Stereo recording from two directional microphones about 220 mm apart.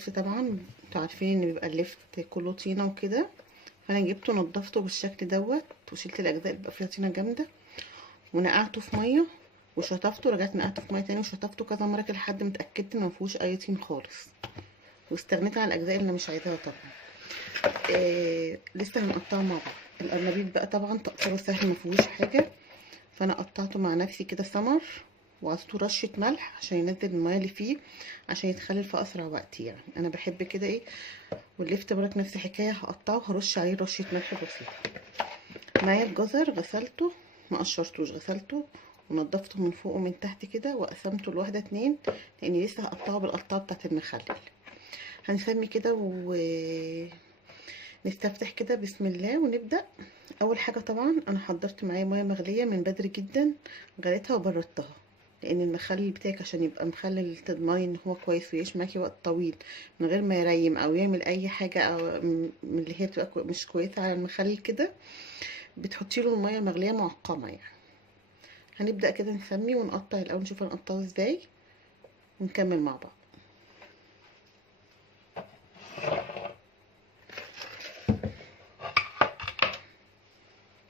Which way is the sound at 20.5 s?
40° right (ahead or behind).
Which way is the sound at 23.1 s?
40° right (ahead or behind).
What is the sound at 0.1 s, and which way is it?
Speech, 40° right (ahead or behind).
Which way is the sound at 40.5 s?
35° right (ahead or behind).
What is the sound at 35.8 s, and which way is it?
Speech, 40° right (ahead or behind).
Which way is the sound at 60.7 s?
45° right (ahead or behind).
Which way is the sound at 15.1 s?
45° right (ahead or behind).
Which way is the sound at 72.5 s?
45° right (ahead or behind).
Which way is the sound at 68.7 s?
45° right (ahead or behind).